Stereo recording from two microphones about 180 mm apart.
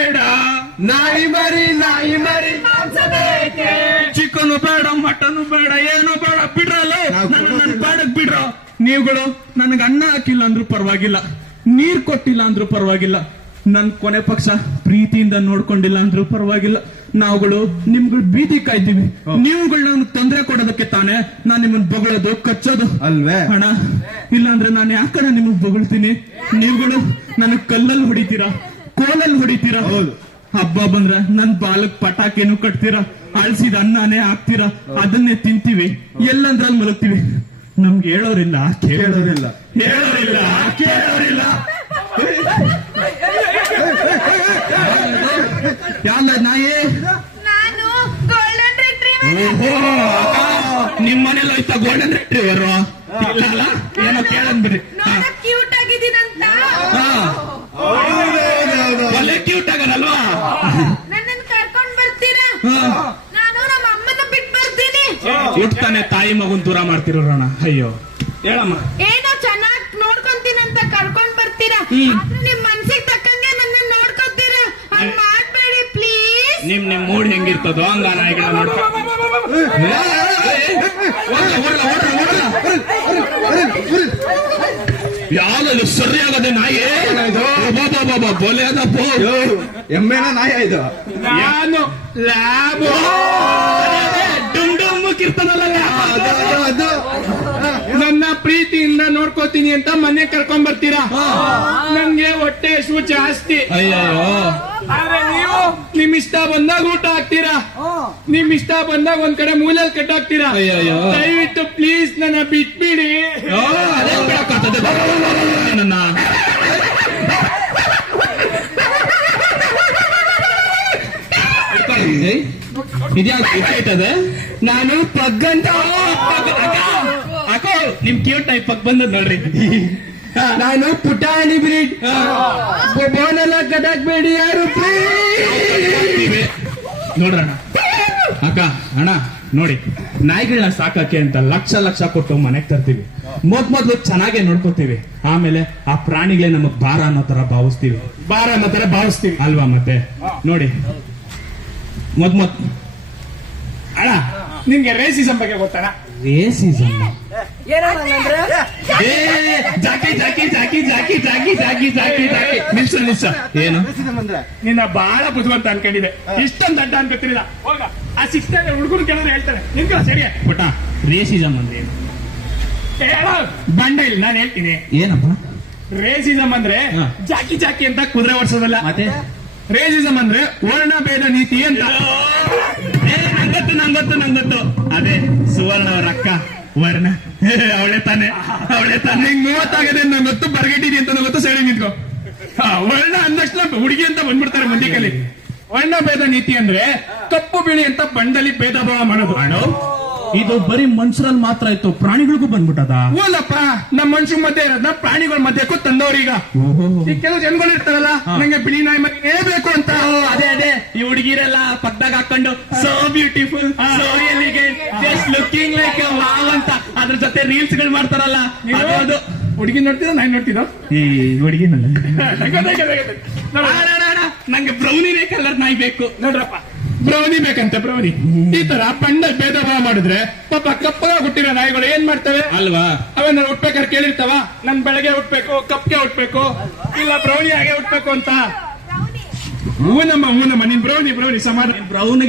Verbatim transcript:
ನಾಯಿ ಮರಿ ನಾಯಿ ಮರಿ ಚಿಕನ್ ಬೇಡ ಮಟನ್ ಬೇಡ ಏನು ಬೇಡ ಬಿಡ್ರಲ್ಲ, ನನ್ನ ಪಾಡಕ್ ಬಿಡ್ರ. ನೀವುಗಳು ನನ್ಗೆ ಅನ್ನ ಹಾಕಿಲ್ಲ ಅಂದ್ರೂ ಪರವಾಗಿಲ್ಲ, ನೀರ್ ಕೊಟ್ಟಿಲ್ಲ ಅಂದ್ರೂ ಪರವಾಗಿಲ್ಲ, ನನ್ ಕೊನೆ ಪಕ್ಷ ಪ್ರೀತಿಯಿಂದ ನೋಡ್ಕೊಂಡಿಲ್ಲ ಅಂದ್ರೂ ಪರವಾಗಿಲ್ಲ. ನಾವುಗಳು ನಿಮ್ಗಳು ಬೀದಿ ಕಾಯ್ತೀವಿ, ನೀವುಗಳು ನಮ್ಗೆ ತೊಂದರೆ ಕೊಡೋದಕ್ಕೆ ತಾನೇ ನಾನ್ ನಿಮ್ಮನ್ನ ಬೊಗಳೋದು ಕಚ್ಚೋದು ಅಲ್ವೇ ಹಣ. ಇಲ್ಲಾಂದ್ರೆ ನಾನು ಯಾಕಣ ನಿಮಗ್ ಬೊಗಳ್ತೀನಿ? ನೀವುಗಳು ನನಗ್ ಕಲ್ಲಲ್ಲಿ ಹೊಡಿತೀರಾ, ಕೋಲಲ್ಲಿ ಹೊಡಿತೀರಾ, ಹಬ್ಬ ಬಂದ್ರೆ ನನ್ ಬಾಲಕ್ ಪಟಾಕಿನೂ ಕಟ್ತೀರಾ, ಅಳ್ಸಿದ ಅನ್ನನೇ ಹಾಕ್ತೀರಾ, ಅದನ್ನೇ ತಿಂತೀವಿ, ಎಲ್ಲಂದ್ರಲ್ಲಿ ಮಲಗ್ತೀವಿ. ನಮ್ಗೆ ಹೇಳೋರಿಲ್ಲ ಕೇಳೋರಿಲ್ಲ, ಹೇಳೋರಿಲ್ಲ ಕೇಳೋರಿಲ್ಲ. ಯಾಲ ನಾಯಿ ನಿಮ್ ಮನೇಲಿ ಹೋಯ್ತಾ ಗೋಲ್ಡನ್ ರಿಟ್ರೀವರ್? ಇಲ್ಲ ಅಲ್ಲ, ಏನೋ ಕೇಳಂದ್ ಬಿಡ್ರಿ. ಕ್ಯೂಟ್ ಆಗಿದ್ದೀನಂತ, ಒಳ್ಳೆ ಕ್ಯೂಟ್ ಆಗನಲ್ವಾ? ನನ್ನನ್ನು ಕರ್ಕೊಂಡ್ ಬರ್ತೀರಾ? ನಾನು ನಮ್ಮ ಅಮ್ಮನ ಬಿಟ್ಟು ಬರ್ತೀನಿ. ಹುಟ್ತಾನೆ ತಾಯಿ ಮಗುನ್ ದೂರ ಮಾಡ್ತಿರೋಣ. ಅಯ್ಯೋ ಹೇಳಮ್ಮ. ಏನೋ ಚೆನ್ನಾಗ್ ನೋಡ್ಕೊಂತೀನಂತ ಕರ್ಕೊಂಡ್ ಬರ್ತೀರಾ, ನಿಮ್ ಮನ್ಸಿಗೆ ತಕ್ಕಂಗೆ ನನ್ನ ನೋಡ್ಕೊತೀರಾ, ಹಂಗ್ ಮಾಡ್ಬೇಡಿ ಪ್ಲೀಸ್. ನಿಮ್ ನಿಮ್ ಮೂಡ್ ಹೆಂಗಿರ್ತದೋ ಹಂಗ ನಾಯಿಗಳ ನೋಡ್ಕೊ. ಯಾವ್ದು ಸರಿ ಆಗದೆ ನಾಯಿ? ಬೋಲೆ ಅದಪ್ಪ, ಎಮ್ಮೆನ ನಾಯಿ ಇದು. ಯಾನು ಲ್ಯಾಬ್ ಡುಮ್ ಡುಮ್ ಮುಕ್ಕಿರ್ತದಲ್ಲ, ನನ್ನ ಪ್ರೀತಿಯಿಂದ ನೋಡ್ಕೋತೀನಿ ಅಂತ ಮನೆ ಕರ್ಕೊಂಡ್ ಬರ್ತೀರಾ. ನಂಗೆ ಹೊಟ್ಟೆ ಹಸಿವು ಜಾಸ್ತಿ. ಅಯ್ಯೋ, ಆದ್ರೆ ನೀವು ನಿಮ್ ಇಷ್ಟ ಬಂದಾಗ ಊಟ ಹಾಕ್ತೀರಾ, ನಿಮ್ ಇಷ್ಟ ಬಂದಾಗ ಒಂದ್ ಕಡೆ ಮೂಲೆಯಲ್ಲಿ ಕಟ್ಟಾಕ್ತೀರಾ. ದಯವಿಟ್ಟು ಪ್ಲೀಸ್ ನನ್ನ ಬಿಟ್ಬಿಡಿ. ನನ್ನ ಇದ್ಯಾಕೆ ನಾನು ಪಗ್ಗಂತ ಹಾಕೋ ನಿಮ್ ಕ್ಯೂಟ್ ಟೈಪ್ ಪಗ್ ಬಂದದ್ ನೋಡ್ರಿ. ನಾನು ಪುಟಾಣಿ ಬ್ರೀಡ್, ಬೋನೆಲ್ಲ ಕಟಾಕ್ಬೇಡಿ ಯಾರು ನೋಡ್ರಣ. ಅಕ್ಕ ಅಣ್ಣ ನೋಡಿ, ನಾಯಿಗಳನ್ನ ಸಾಕಕ್ಕೆ ಅಂತ ಲಕ್ಷ ಲಕ್ಷ ಕೊಟ್ಟು ಮನೆಗ್ ತರ್ತೀವಿ. ಮೊದ್ ಮೊದ್ಲು ಚೆನ್ನಾಗೆ ನೋಡ್ಕೋತೀವಿ, ಆಮೇಲೆ ಆ ಪ್ರಾಣಿಗಳೇ ನಮಗ್ ಭಾರ ಅನ್ನೋ ತರ ಭಾವಿಸ್ತೀವಿ, ಭಾರ ಅನ್ನೋ ತರ ಭಾವಿಸ್ತೀವಿ ಅಲ್ವಾ? ಮತ್ತೆ ನೋಡಿ, ಮೊದ್ ಮೊದ್ ಅಣ್ಣ ನಿಮ್ಗೆ ರೇಸಿಸಂ ಬಗ್ಗೆ ಗೊತ್ತಣ್ಣ? ರೇಸಿಸಂ ಜಾಕಿ ಜಾಕಿ ಜಾಕಿ ಜಾಕಿ ಜಾಕಿ ಜಾಕಿ ಜಾಕಿ ಜಾಕಿ ನಿಲ್ಸ ನಿಲ್ಸ. ಏನು ನಿನ್ನ ಬಹಳ ಬುದ್ಧಿವಂತ ಅನ್ಕೊಂಡಿದೆ, ಇಷ್ಟೊಂದು ದಡ್ಡ ಅನ್ಕೊತಿರಲಿಲ್ಲ. ಹೋಗ ಆ ಸಿಕ್ಸ್ ಹುಡುಗರು ಕೆಲವರು ಹೇಳ್ತಾರೆ, ನಿನ್ಕ ಸರಿ ಪುಟ ರೇಸಿಸಂ ಅಂದ್ರೆ ಏನು? ಬಂಡ ಇಲ್ಲ, ನಾನು ಹೇಳ್ತೀನಿ. ಏನಪ್ಪ ರೇಸಿಸಂ ಅಂದ್ರೆ? ಜಾಕಿ ಜಾಕಿ ಅಂತ ಕುದುರೆ ಓಡಿಸೋದಲ್ಲ, ಮತ್ತೆ ರೇಸಿಸಂ ಅಂದ್ರೆ ವರ್ಣ ಭೇದ ನೀತಿ ಅಂತ. ನಂಗತ್ತು ನಂಗತ್ತು ನಂಗತ್ತು ಅದೇ ಸುವರ್ಣ ಅವರ ಅಕ್ಕ ವರ್ಣ, ಅವಳೆ ತಾನೆ ಅವಳೆ ತಾನೆ. ಹಿಂಗ್ ಮೂವತ್ತಾಗದೆ ನಂಗೊತ್ತು, ಬರ್ಗೆಟ್ಟಿದಿ ಅಂತ ಗೊತ್ತು, ಸೆಳಿ ನಿಂತ್ಕೊ. ವರ್ಣ ಅಂದಕ್ಷಣ ಹುಡುಗಿ ಅಂತ ಬಂದ್ಬಿಡ್ತಾರೆ ಮಂದಿ ಕಲಿ. ವರ್ಣ ಭೇದ ನೀತಿ ಅಂದ್ರೆ ಕಪ್ಪು ಬಿಳಿ ಅಂತ ಬಣ್ಣದಲ್ಲಿ ಭೇದ ಭಾವ ಮಾಡೋದು. ಅಣ್ಣು ಇದು ಬರೀ ಮನುಷ್ಯರಲ್ಲಿ ಮಾತ್ರ ಇತ್ತು, ಪ್ರಾಣಿಗಳಿಗೂ ಬಂದ್ಬಿಟ್ಟದ? ಓಲಪ್ಪ, ನಮ್ಮ ಮನುಷ್ಯ ಮಧ್ಯೆ ಇರೋದನ್ನ ಪ್ರಾಣಿಗಳ ಮಧ್ಯಕ್ಕೂ ತಂದವ್ರೀಗ. ಈಗ ಕೆಲವು ಜನಗಳು ಇರ್ತಾರಲ್ಲ, ನಂಗೆ ಬಿಳಿ ನಾಯಿ ಮನೆ ಬೇಕು ಅಂತ. ಅದೇ ಅದೇ ಈ ಹುಡುಗಿರೆಲ್ಲ ಪಕ್ಕದಾಗ ಹಾಕೊಂಡು so beautiful, so elegant, just looking like wow ಅಂತ ಅದ್ರ ಜೊತೆ ರೀಲ್ಸ್ ಗಳು ಮಾಡ್ತಾರಲ್ಲ, ಅದು ಹುಡುಗಿ ನೋಡ್ತಿದ್ದ ನಾಯಿ ನೋಡ್ತಿದ್ದೋ? ಈ ಹುಡುಗಿ ನಂಗೆ ಬ್ರೌನಿನೇ ಕಲರ್ ನಾಯಿ ಬೇಕು ನೋಡ್ರಪ್ಪ. ಬ್ರೌನಿ ಬೇಕಂತೆ, ಬ್ರೌನಿ. ಈ ತರ ಬಣ್ಣ ಭೇದ ಭಾವ ಮಾಡಿದ್ರೆ ಪಾಪ ಕಪ್ಪಗ ಹುಟ್ಟಿರೋ ನಾಯಿಗಳು ಏನ್ ಮಾಡ್ತವೆ ಅಲ್ವಾ? ಅವೇ ನಾನು ಹುಟ್ಬೇಕಾದ್ರೆ ಕೇಳಿರ್ತಾವ, ನನ್ ಬೆಳಗ್ಗೆ ಹುಟ್ಬೇಕು, ಕಪ್ಗೆ ಹುಟ್ಬೇಕು, ಇಲ್ಲ ಬ್ರೌನಿ ಹಾಗೆ ಹುಟ್ಬೇಕು ಅಂತ. ಹೂ ನಮ್ಮ ಹೂ ನಮ್ಮ ನಿನ್ ಬ್ರೌನಿ ಬ್ರೌನಿ ಸಮಾನ ಬ್ರೌನ್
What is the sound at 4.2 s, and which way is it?
A man's voice, 45° right (ahead or behind).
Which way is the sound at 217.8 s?
25° right (ahead or behind).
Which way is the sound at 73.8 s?
60° right (ahead or behind).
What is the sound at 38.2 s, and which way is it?
Chant, 50° right (ahead or behind).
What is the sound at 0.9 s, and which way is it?
A man's voice, 50° right (ahead or behind).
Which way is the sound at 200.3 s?
25° right (ahead or behind).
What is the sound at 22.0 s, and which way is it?
Chant, 50° right (ahead or behind).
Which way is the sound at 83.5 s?
50° right (ahead or behind).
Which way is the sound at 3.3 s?
45° right (ahead or behind).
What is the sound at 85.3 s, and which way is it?
A man's voice, 75° right (ahead or behind).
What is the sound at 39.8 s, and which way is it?
Chant, 50° right (ahead or behind).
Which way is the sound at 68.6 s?
65° right (ahead or behind).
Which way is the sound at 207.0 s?
15° right (ahead or behind).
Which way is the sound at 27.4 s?
55° right (ahead or behind).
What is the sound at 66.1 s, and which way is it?
Speech, 60° right (ahead or behind).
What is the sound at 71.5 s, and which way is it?
A woman's voice, 60° right (ahead or behind).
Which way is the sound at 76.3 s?
60° right (ahead or behind).